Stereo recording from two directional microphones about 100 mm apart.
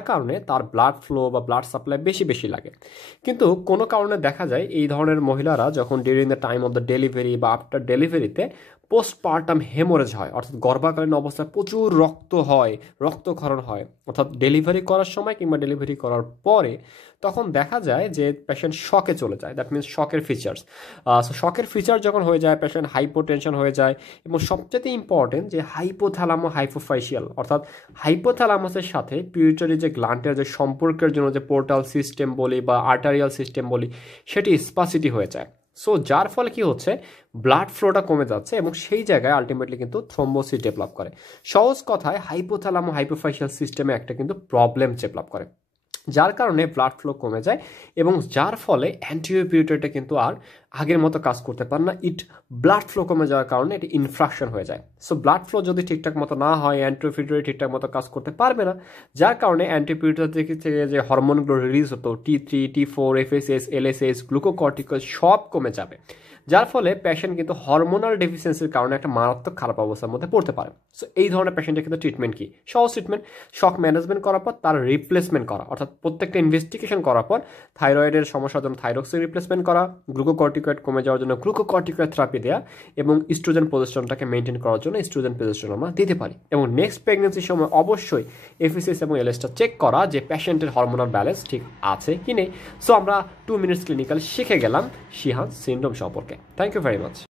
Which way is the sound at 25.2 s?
35° left (ahead or behind).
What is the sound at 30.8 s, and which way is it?
Speech, 10° left (ahead or behind).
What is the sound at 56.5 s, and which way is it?
A man's voice, 30° left (ahead or behind).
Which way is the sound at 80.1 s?
35° left (ahead or behind).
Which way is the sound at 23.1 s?
80° left.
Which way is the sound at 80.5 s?
20° left (ahead or behind).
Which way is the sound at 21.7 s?
65° left (ahead or behind).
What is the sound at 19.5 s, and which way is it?
Speech, 15° left (ahead or behind).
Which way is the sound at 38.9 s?
30° left (ahead or behind).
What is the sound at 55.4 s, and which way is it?
Speech, 45° left (ahead or behind).